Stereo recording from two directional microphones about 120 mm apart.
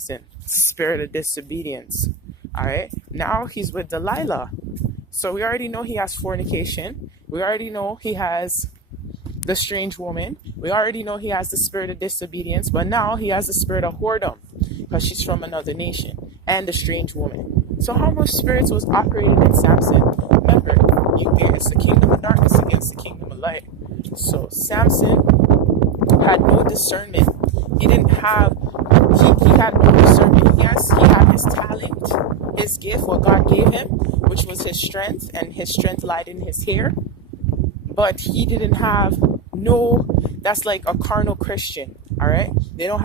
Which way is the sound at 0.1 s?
25° left (ahead or behind).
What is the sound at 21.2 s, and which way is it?
Speech, 40° left (ahead or behind).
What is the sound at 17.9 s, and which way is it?
Speech, 25° left (ahead or behind).